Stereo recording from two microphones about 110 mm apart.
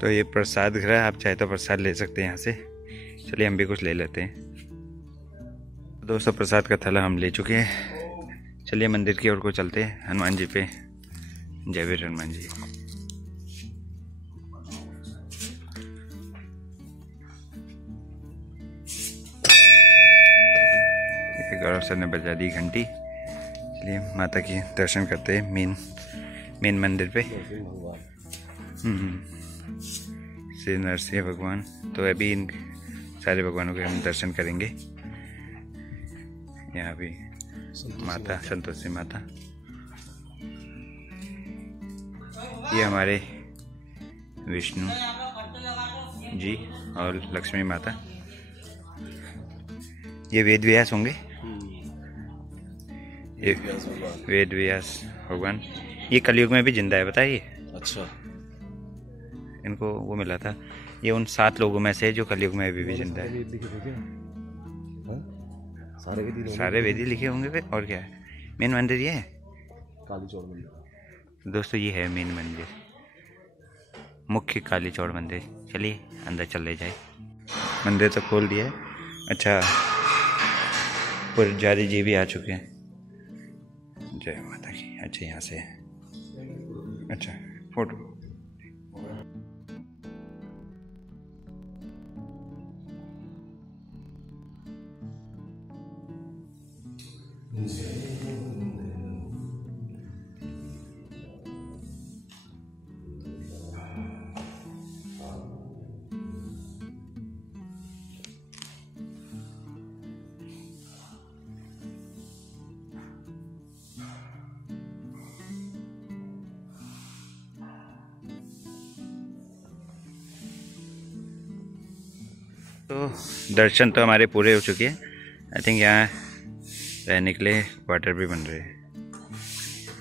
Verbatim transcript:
तो ये प्रसाद घर है, आप चाहे तो प्रसाद ले सकते हैं यहाँ से। चलिए हम भी कुछ ले लेते हैं। दोस्तों प्रसाद का थैला हम ले चुके हैं। चलिए मंदिर की ओर को चलते हैं, हनुमान जी पे। जय वीर हनुमान जी। गौरव सर ने बजा दी घंटी। चलिए माता की दर्शन करते हैं मेन मेन मंदिर पे। श्री नरसिंह भगवान, तो अभी इन सारे भगवानों के हम दर्शन करेंगे। यहाँ भी माता संतोषी माता, ये हमारे विष्णु जी और लक्ष्मी माता। ये वेद व्यास होंगे, ये वेद व्यास भगवान। ये कलयुग में भी जिंदा है, बताइए। अच्छा, इनको वो मिला था, ये उन सात लोगों में से जो कलयुग में अभी भी जिंदा है। सारे वेद सारे वेद लिखे होंगे फिर, और क्या है। मेन मंदिर ये है काली चौड़ मंदिर। दोस्तों ये है मेन मंदिर, मुख्य काली चौड़ मंदिर। चलिए अंदर चले जाए। मंदिर तो खोल दिया है। अच्छा, पुजारी जी भी आ चुके हैं। जय माता की। अच्छा यहाँ से, अच्छा फोटो। तो दर्शन तो हमारे पूरे हो चुके हैं। आई थिंक यहाँ रहने के लिए क्वार्टर भी बन रहे हैं।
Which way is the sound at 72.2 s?
Centre (ahead or behind).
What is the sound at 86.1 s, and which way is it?
Music, centre (ahead or behind).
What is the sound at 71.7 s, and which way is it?
Speech, 10° left (ahead or behind).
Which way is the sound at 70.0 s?
90° right.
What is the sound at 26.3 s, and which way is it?
Music, 15° left (ahead or behind).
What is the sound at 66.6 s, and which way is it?
Speech, 20° left (ahead or behind).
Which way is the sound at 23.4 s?
30° left (ahead or behind).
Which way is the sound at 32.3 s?
Centre (ahead or behind).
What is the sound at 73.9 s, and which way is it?
Speech, 10° left (ahead or behind).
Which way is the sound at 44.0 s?
Centre (ahead or behind).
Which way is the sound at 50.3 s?
30° left (ahead or behind).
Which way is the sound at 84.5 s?
30° left (ahead or behind).